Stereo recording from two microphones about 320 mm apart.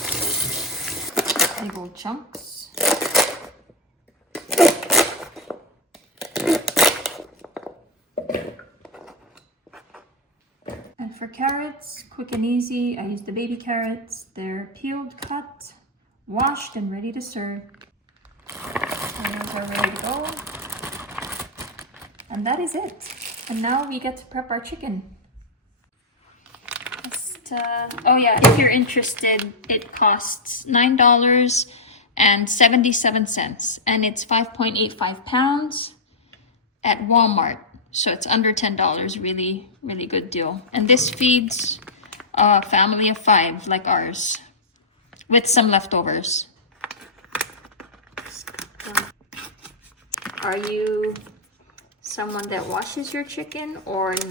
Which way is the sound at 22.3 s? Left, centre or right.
Right.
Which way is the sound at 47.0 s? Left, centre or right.
Centre.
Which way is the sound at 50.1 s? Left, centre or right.
Centre.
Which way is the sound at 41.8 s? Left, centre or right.
Centre.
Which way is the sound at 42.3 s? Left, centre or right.
Left.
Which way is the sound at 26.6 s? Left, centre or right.
Centre.